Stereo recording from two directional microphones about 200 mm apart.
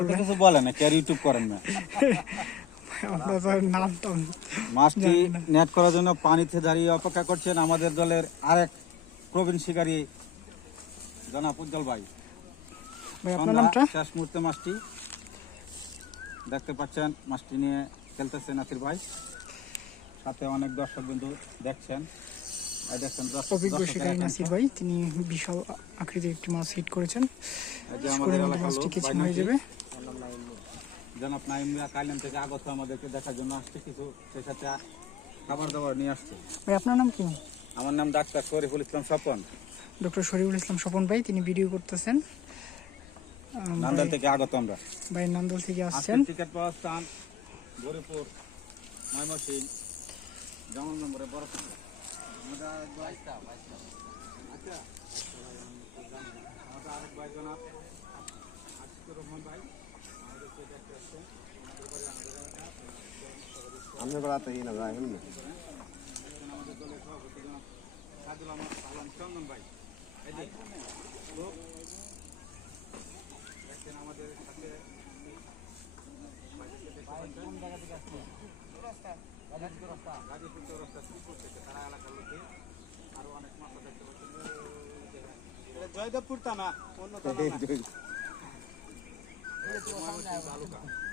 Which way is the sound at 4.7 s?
60° left (ahead or behind).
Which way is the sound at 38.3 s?
30° left (ahead or behind).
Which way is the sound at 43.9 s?
40° left (ahead or behind).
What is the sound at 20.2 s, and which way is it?
Speech, 35° left (ahead or behind).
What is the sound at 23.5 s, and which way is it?
Speech, centre (ahead or behind).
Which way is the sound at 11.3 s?
50° left (ahead or behind).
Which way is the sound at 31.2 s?
50° left (ahead or behind).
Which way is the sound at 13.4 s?
55° left (ahead or behind).